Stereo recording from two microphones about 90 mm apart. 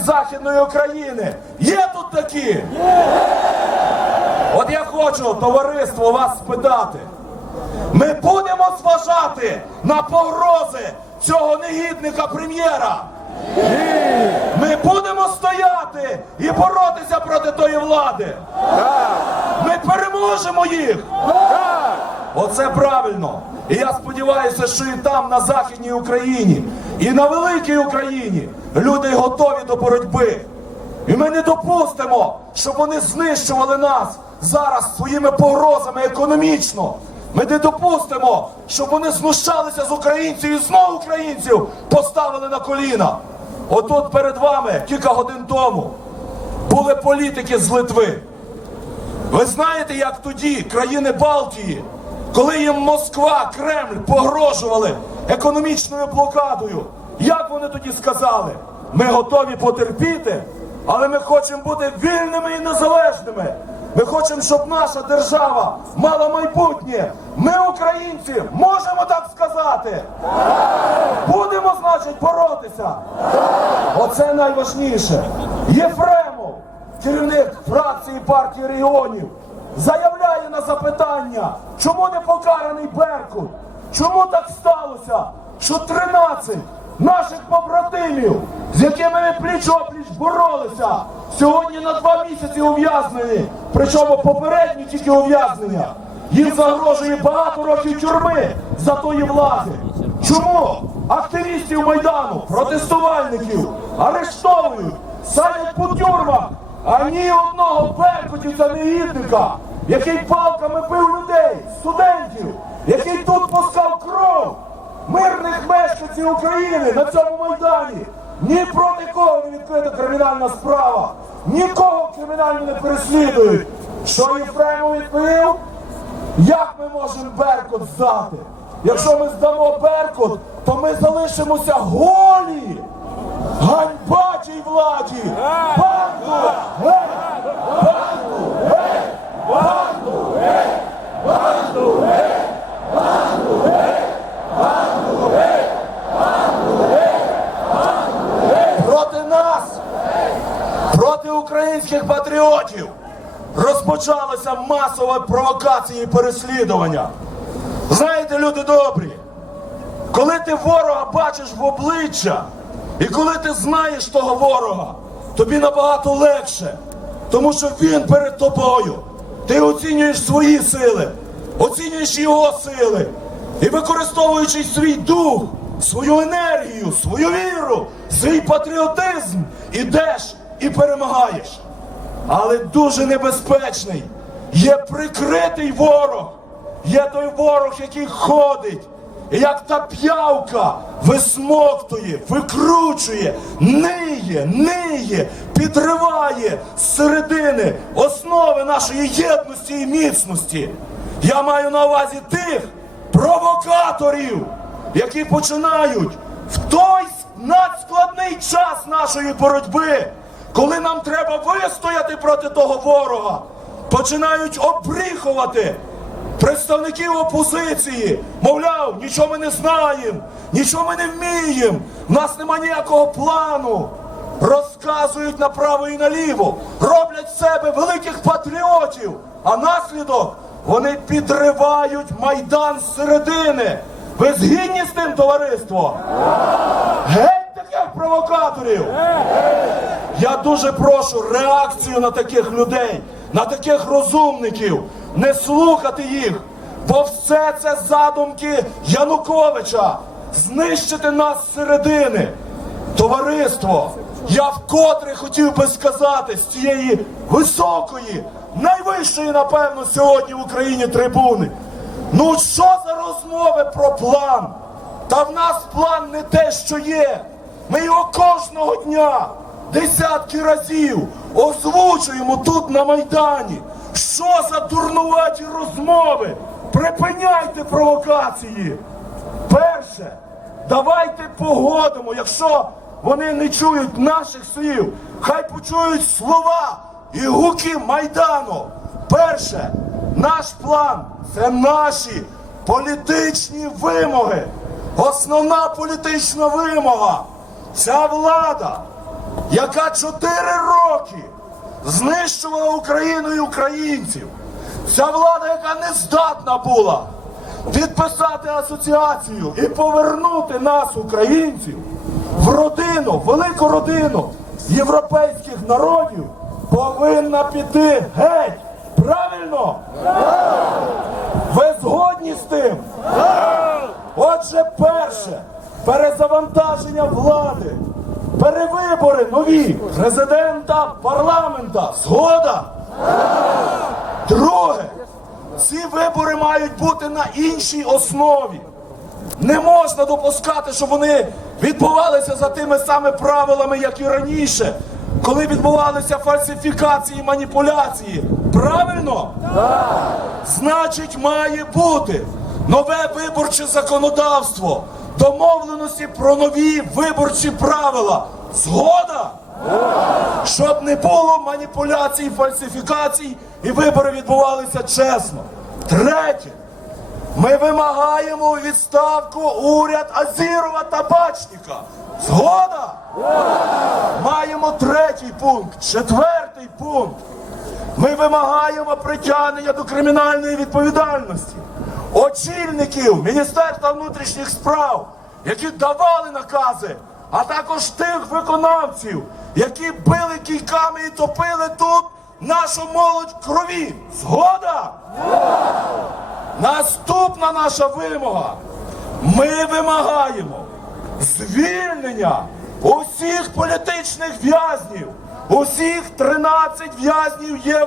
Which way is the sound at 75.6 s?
40° left (ahead or behind).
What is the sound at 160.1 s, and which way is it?
A man's voice, 5° right (ahead or behind).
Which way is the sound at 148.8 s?
15° right (ahead or behind).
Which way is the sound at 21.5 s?
5° left (ahead or behind).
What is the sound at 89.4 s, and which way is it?
A man's voice, 5° left (ahead or behind).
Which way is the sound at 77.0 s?
40° left (ahead or behind).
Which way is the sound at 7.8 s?
5° right (ahead or behind).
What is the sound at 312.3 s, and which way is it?
A man's voice, 20° right (ahead or behind).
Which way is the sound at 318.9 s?
25° right (ahead or behind).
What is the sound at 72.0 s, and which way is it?
A man's voice, 35° left (ahead or behind).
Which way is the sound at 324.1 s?
25° right (ahead or behind).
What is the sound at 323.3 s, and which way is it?
Crowd, 10° left (ahead or behind).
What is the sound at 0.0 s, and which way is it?
A man's voice, 5° right (ahead or behind).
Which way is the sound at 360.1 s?
10° left (ahead or behind).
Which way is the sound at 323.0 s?
Centre (ahead or behind).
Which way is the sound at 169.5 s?
Centre (ahead or behind).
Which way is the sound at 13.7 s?
15° left (ahead or behind).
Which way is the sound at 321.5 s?
25° right (ahead or behind).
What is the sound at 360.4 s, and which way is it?
A man's voice, centre (ahead or behind).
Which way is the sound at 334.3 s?
5° right (ahead or behind).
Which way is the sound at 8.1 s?
5° right (ahead or behind).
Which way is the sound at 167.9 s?
Centre (ahead or behind).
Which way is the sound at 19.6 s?
5° right (ahead or behind).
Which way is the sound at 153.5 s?
Centre (ahead or behind).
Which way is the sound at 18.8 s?
20° left (ahead or behind).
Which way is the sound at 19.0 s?
10° left (ahead or behind).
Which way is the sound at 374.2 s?
Centre (ahead or behind).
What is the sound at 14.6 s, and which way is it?
A man's voice, 5° right (ahead or behind).